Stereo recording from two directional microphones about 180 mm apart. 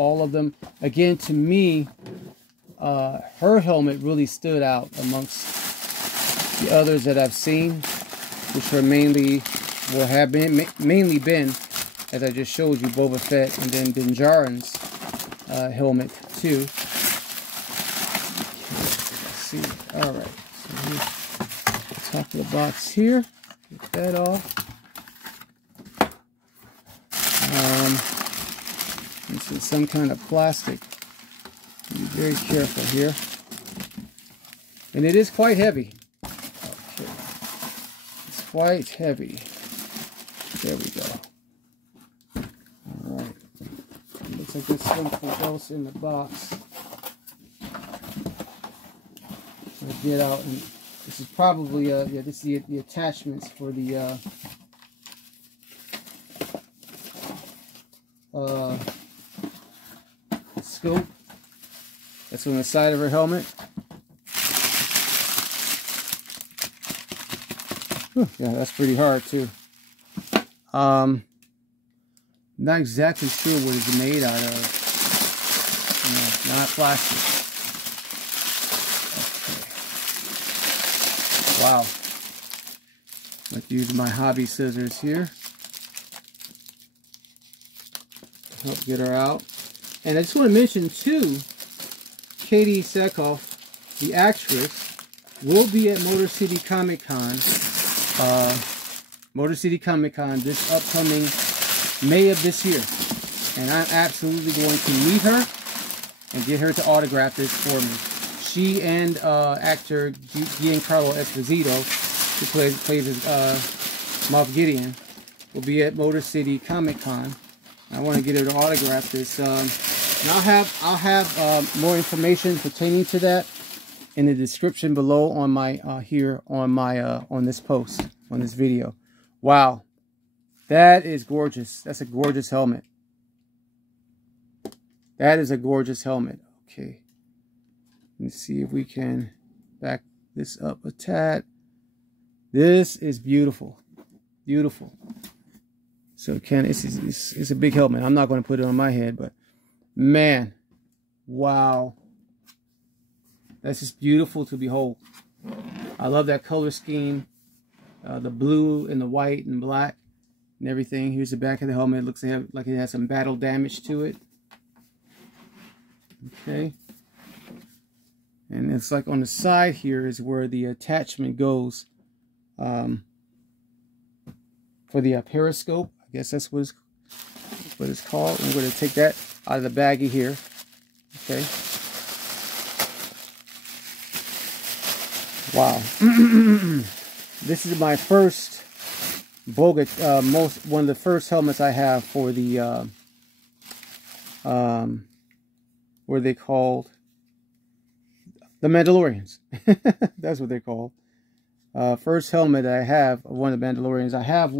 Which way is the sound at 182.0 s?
15° right (ahead or behind).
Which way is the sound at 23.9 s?
50° left (ahead or behind).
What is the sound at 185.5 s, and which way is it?
Speech, 5° right (ahead or behind).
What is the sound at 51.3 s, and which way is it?
Speech, 55° left (ahead or behind).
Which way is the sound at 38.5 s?
55° left (ahead or behind).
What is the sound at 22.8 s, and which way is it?
Speech, 40° left (ahead or behind).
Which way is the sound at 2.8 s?
55° left (ahead or behind).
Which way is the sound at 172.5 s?
45° right (ahead or behind).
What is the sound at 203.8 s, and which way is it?
Speech, 20° left (ahead or behind).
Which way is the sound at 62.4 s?
50° left (ahead or behind).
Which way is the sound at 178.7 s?
15° right (ahead or behind).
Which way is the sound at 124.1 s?
45° right (ahead or behind).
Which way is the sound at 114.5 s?
85° right.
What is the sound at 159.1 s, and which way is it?
Speech, 85° right.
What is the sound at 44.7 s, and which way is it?
Speech, 45° left (ahead or behind).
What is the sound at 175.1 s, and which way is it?
Speech, 65° left (ahead or behind).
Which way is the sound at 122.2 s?
15° left (ahead or behind).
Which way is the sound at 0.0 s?
55° left (ahead or behind).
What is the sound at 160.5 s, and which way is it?
Speech, 50° right (ahead or behind).